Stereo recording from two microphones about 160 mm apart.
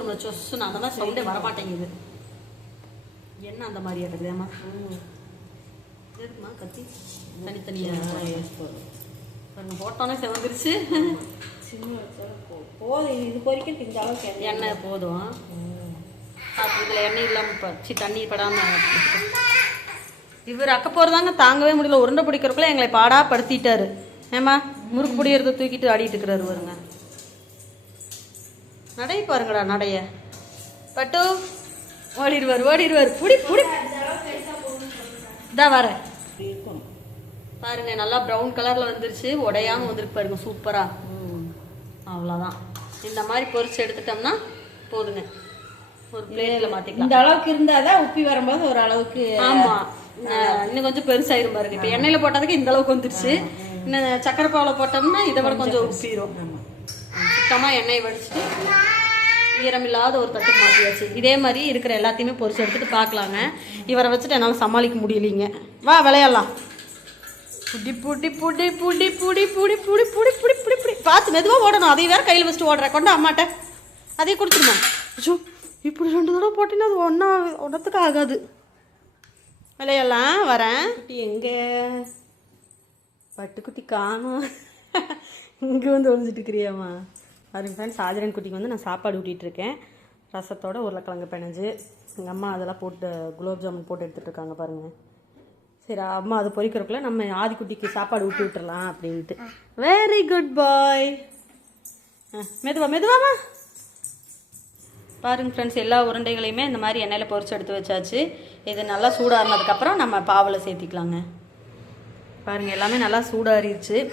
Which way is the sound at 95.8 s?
20° left (ahead or behind).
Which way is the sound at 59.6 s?
10° left (ahead or behind).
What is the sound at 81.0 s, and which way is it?
A woman's voice, 25° left (ahead or behind).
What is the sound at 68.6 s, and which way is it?
Speech, centre (ahead or behind).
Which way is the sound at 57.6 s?
5° left (ahead or behind).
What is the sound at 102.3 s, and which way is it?
A woman's voice, 10° left (ahead or behind).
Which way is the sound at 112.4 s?
Centre (ahead or behind).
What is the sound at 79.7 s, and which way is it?
Speech, 5° right (ahead or behind).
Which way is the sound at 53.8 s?
Centre (ahead or behind).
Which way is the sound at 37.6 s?
5° left (ahead or behind).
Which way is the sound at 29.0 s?
Centre (ahead or behind).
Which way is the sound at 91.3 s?
15° left (ahead or behind).